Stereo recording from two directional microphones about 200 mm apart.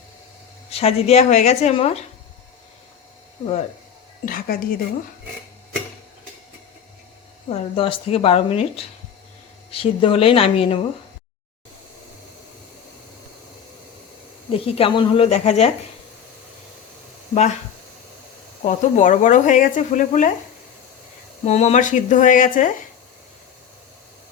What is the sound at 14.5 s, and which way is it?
Speech, 30° left (ahead or behind).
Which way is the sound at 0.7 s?
30° left (ahead or behind).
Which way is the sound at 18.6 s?
40° left (ahead or behind).